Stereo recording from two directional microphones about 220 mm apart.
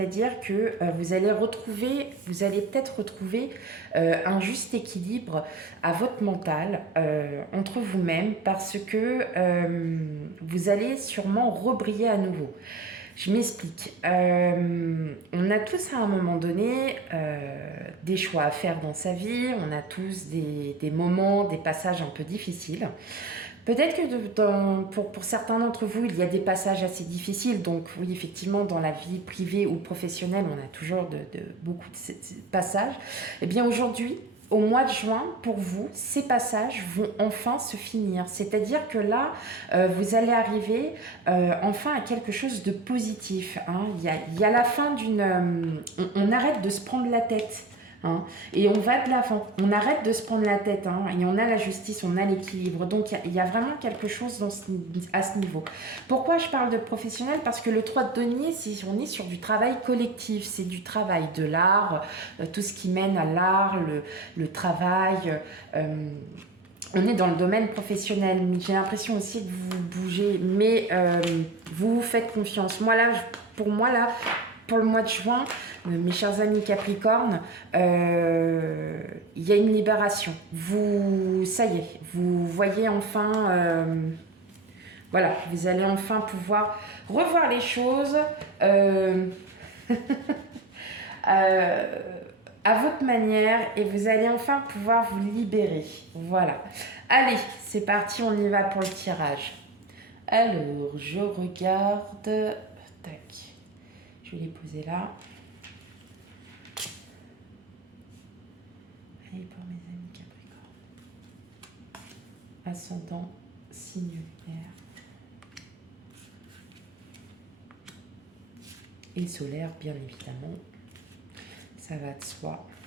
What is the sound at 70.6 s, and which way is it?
A woman's voice, 45° right (ahead or behind).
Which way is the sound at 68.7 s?
45° right (ahead or behind).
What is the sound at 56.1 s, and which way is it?
Speech, 40° right (ahead or behind).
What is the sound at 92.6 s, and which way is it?
A woman's voice, 45° right (ahead or behind).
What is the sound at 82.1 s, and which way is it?
A woman's voice, 45° right (ahead or behind).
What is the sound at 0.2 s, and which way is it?
A woman's voice, 40° right (ahead or behind).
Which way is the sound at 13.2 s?
45° right (ahead or behind).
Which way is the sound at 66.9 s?
45° right (ahead or behind).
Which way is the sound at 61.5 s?
50° right (ahead or behind).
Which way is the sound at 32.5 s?
45° right (ahead or behind).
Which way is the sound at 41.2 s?
45° right (ahead or behind).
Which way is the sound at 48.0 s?
40° right (ahead or behind).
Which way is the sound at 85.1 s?
50° right (ahead or behind).